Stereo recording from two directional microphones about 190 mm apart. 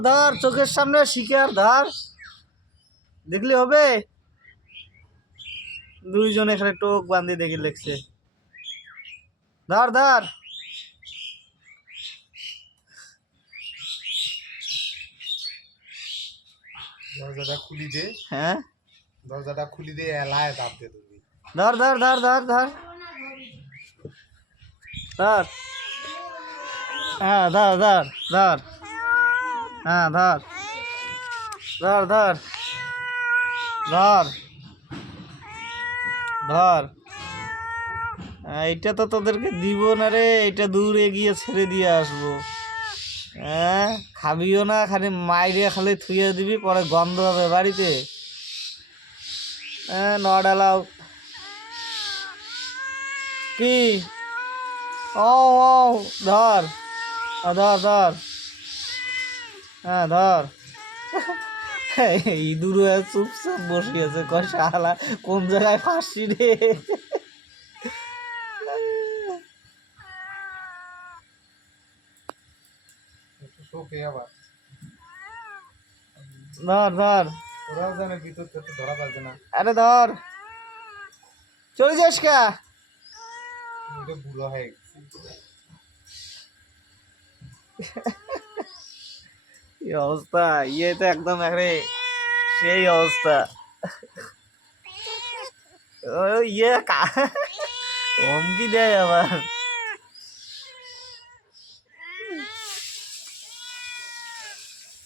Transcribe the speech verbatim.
ধার চোখের সামনে শিকার ধার দেখলে হবে। দুইজন এখানে টোক বান্ধি দেখে লেখছে ধার ধার। দরজাটা খুলি দে। হ্যাঁ দরজাটা খুলি দে এলায় দাব দে তুমি। ধার ধার ধার ধার ধার ধার। হ্যাঁ ধার ধার ধার। হ্যাঁ ধার ধার ধার ধার ধার। এইটা তো তোদেরকে দিব না রে, এটা দূরে গিয়ে ছেড়ে দিয়ে আসবো। হ্যাঁ খাবিও না, খালি মাইরে খালি থুয়ে দিবি, পরে গন্ধ হবে বাড়িতে। হ্যাঁ নট অ্যালাউ। কি ও ও ধর ধর ধর। হ্যাঁ ধর। ইঁদুর চুপচাপ বসে আছে, কয় শালা কোন জায়গায় ফাঁসি রে। ধর ধর। আরে ধর, চলে যাস কা? বুড়ো হয়ে এই অবস্থা, ইয়ে তো একদম সেই অবস্থা। ইয়ে হুমকি দেয় আবার।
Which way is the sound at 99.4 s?
25° right (ahead or behind).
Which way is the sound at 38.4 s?
20° right (ahead or behind).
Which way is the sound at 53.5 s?
25° right (ahead or behind).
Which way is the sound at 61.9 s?
20° right (ahead or behind).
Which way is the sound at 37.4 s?
5° left (ahead or behind).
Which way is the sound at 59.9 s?
20° right (ahead or behind).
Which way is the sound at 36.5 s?
20° right (ahead or behind).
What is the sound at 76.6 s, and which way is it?
Speech, 20° right (ahead or behind).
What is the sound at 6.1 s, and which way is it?
Speech, 20° right (ahead or behind).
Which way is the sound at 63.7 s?
25° right (ahead or behind).